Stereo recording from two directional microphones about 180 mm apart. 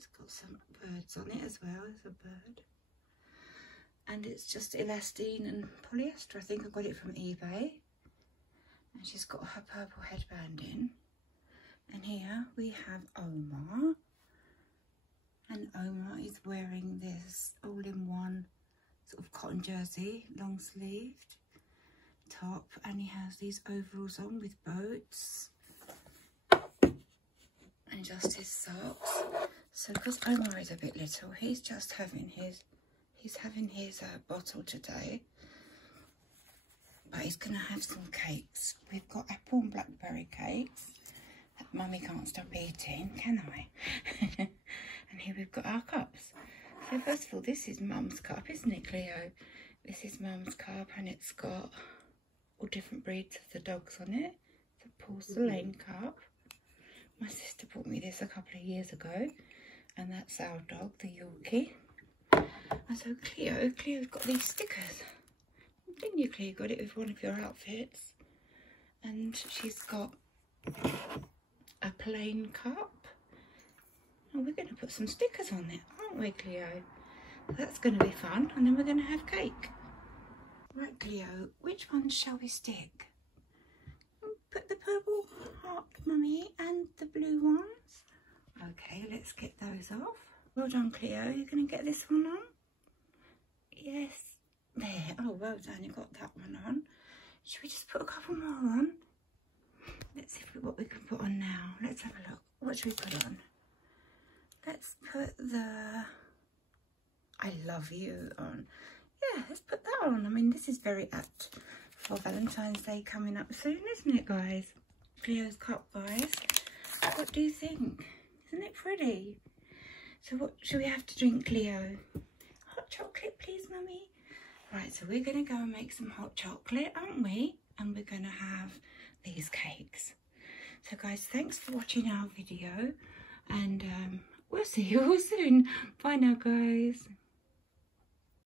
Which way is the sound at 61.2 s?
Centre (ahead or behind).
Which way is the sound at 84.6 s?
20° right (ahead or behind).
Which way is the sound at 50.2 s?
5° right (ahead or behind).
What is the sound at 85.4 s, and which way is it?
Speech, 15° right (ahead or behind).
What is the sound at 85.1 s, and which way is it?
Speech, 35° right (ahead or behind).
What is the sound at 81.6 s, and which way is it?
Speech, 30° right (ahead or behind).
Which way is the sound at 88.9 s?
10° right (ahead or behind).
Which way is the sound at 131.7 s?
5° left (ahead or behind).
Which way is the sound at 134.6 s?
40° left (ahead or behind).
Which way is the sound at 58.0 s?
5° right (ahead or behind).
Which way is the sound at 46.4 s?
5° left (ahead or behind).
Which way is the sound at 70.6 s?
15° left (ahead or behind).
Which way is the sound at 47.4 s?
5° left (ahead or behind).